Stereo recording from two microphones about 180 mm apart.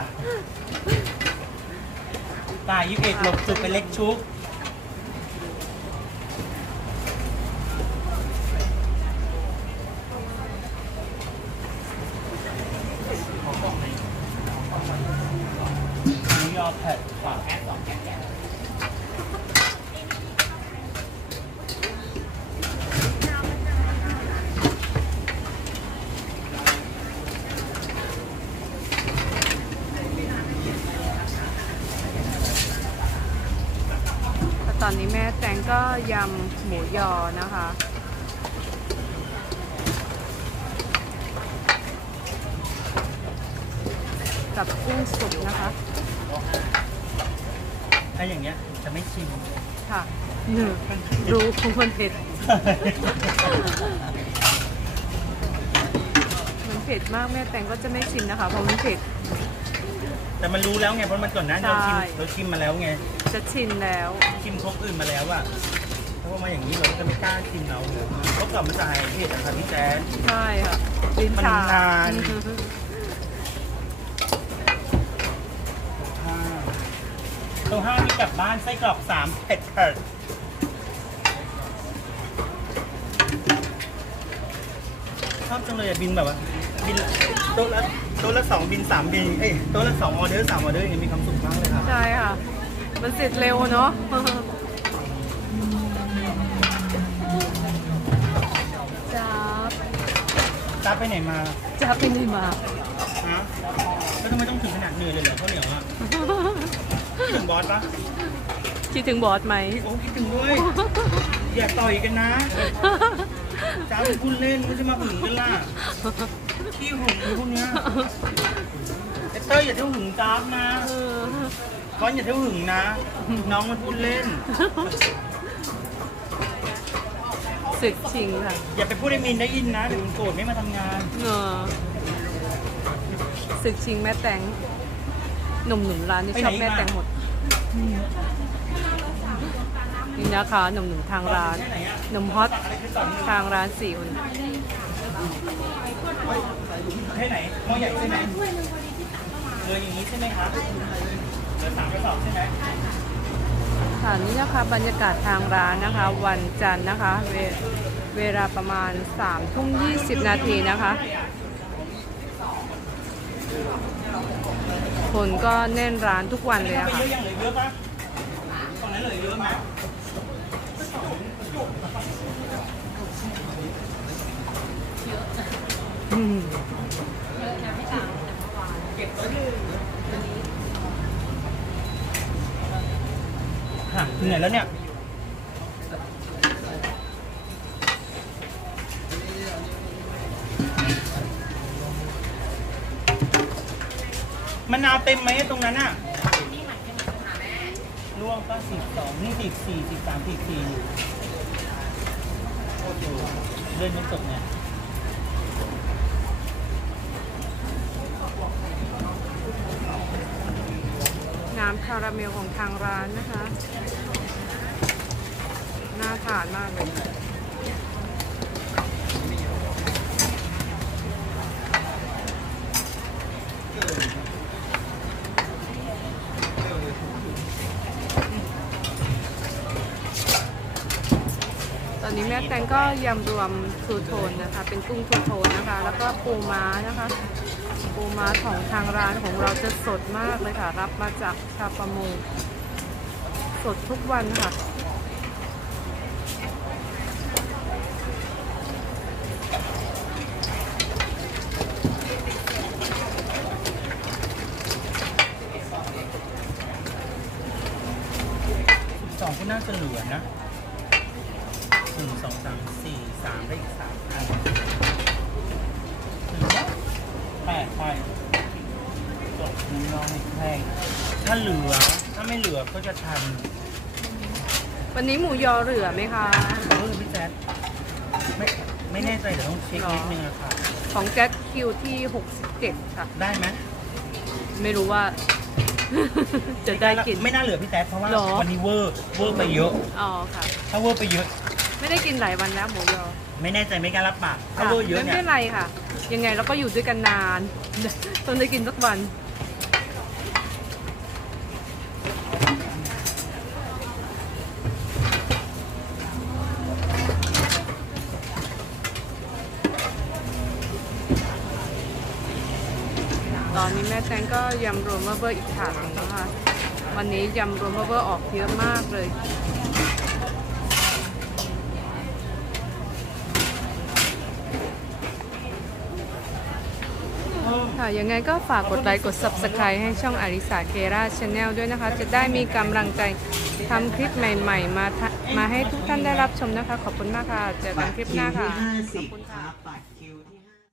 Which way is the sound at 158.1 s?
5° left (ahead or behind).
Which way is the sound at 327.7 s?
5° right (ahead or behind).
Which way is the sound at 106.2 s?
5° right (ahead or behind).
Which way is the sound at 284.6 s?
Centre (ahead or behind).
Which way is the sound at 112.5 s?
Centre (ahead or behind).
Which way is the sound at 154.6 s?
20° right (ahead or behind).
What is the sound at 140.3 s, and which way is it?
Speech, 10° right (ahead or behind).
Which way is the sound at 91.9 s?
5° right (ahead or behind).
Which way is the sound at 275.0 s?
10° left (ahead or behind).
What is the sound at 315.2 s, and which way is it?
Speech, centre (ahead or behind).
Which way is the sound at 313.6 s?
Centre (ahead or behind).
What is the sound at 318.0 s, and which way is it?
Speech, 10° right (ahead or behind).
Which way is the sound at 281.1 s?
5° left (ahead or behind).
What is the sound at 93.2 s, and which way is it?
Speech, 10° right (ahead or behind).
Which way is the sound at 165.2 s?
Centre (ahead or behind).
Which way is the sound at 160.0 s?
5° right (ahead or behind).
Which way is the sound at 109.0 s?
5° right (ahead or behind).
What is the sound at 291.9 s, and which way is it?
Speech, 5° right (ahead or behind).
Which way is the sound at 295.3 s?
5° right (ahead or behind).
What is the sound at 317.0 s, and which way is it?
Speech, centre (ahead or behind).